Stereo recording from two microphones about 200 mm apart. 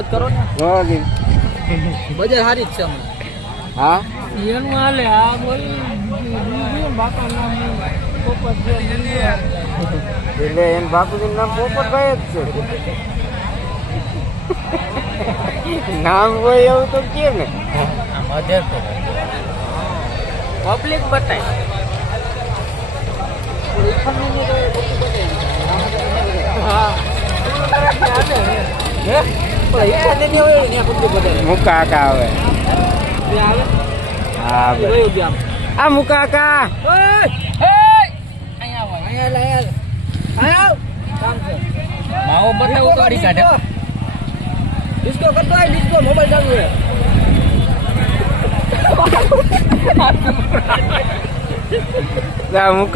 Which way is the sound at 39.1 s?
45° right (ahead or behind).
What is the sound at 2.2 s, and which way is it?
Speech, 55° right (ahead or behind).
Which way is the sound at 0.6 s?
10° left (ahead or behind).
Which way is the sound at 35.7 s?
10° left (ahead or behind).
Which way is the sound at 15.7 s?
5° left (ahead or behind).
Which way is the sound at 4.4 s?
60° right (ahead or behind).